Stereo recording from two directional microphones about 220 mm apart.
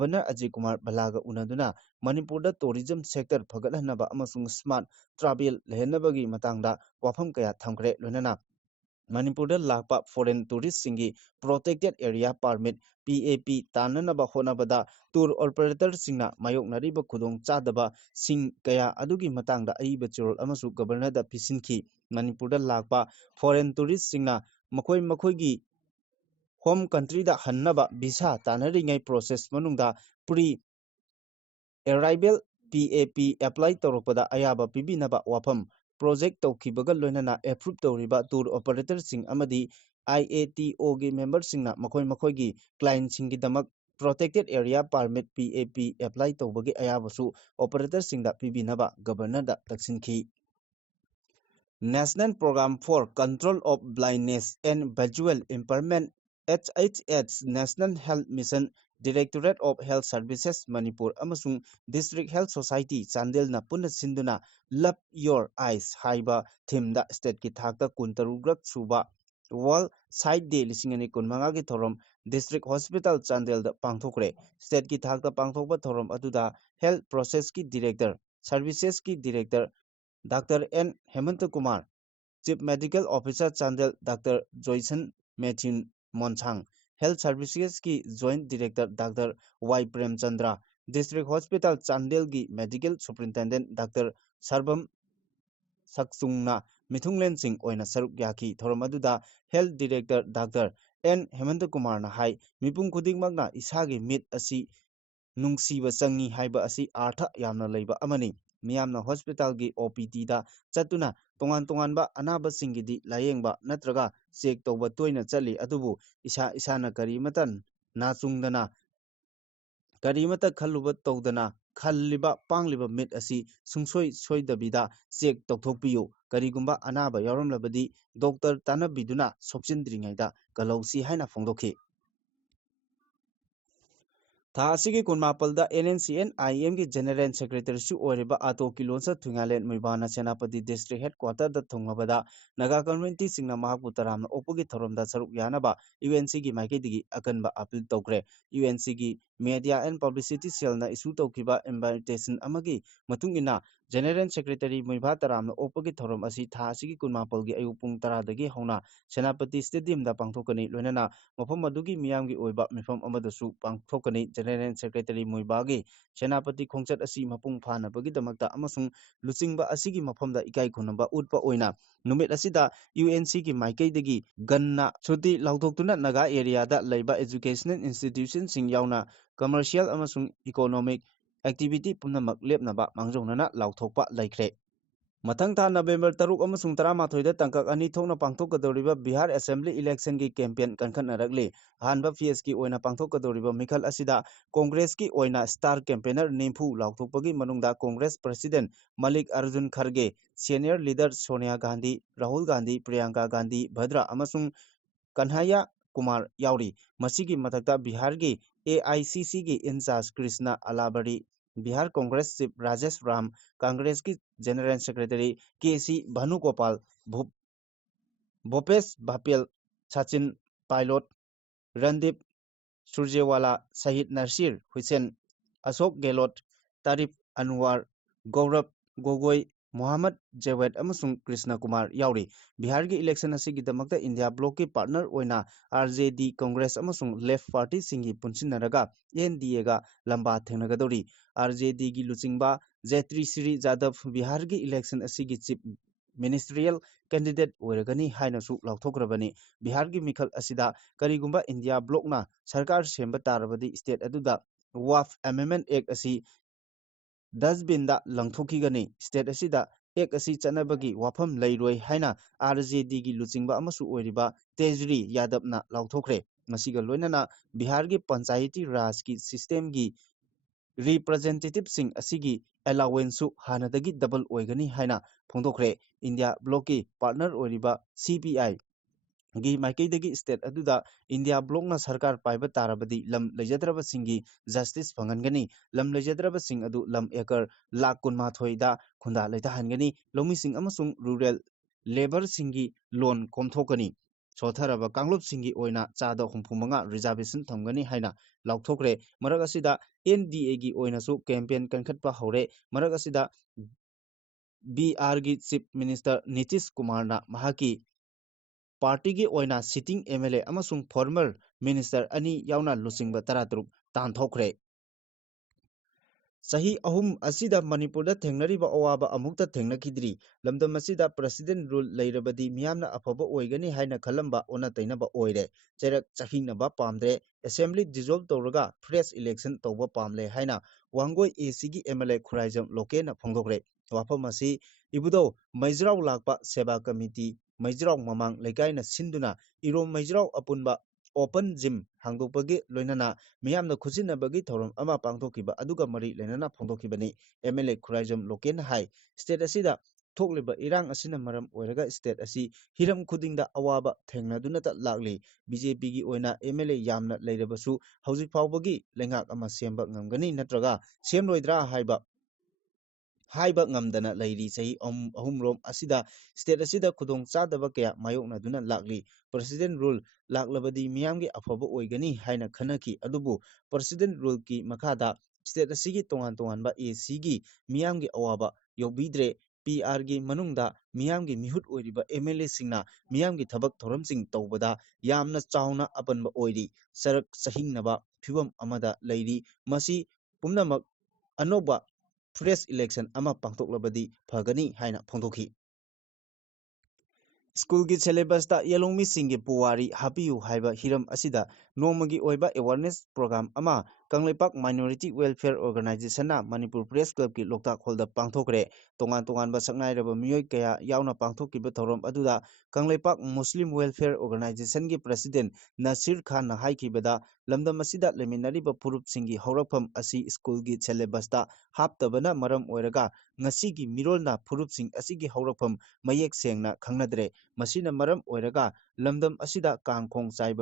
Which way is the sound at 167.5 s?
25° right (ahead or behind).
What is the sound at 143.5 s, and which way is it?
Speech, 25° right (ahead or behind).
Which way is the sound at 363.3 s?
25° right (ahead or behind).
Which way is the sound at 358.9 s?
30° right (ahead or behind).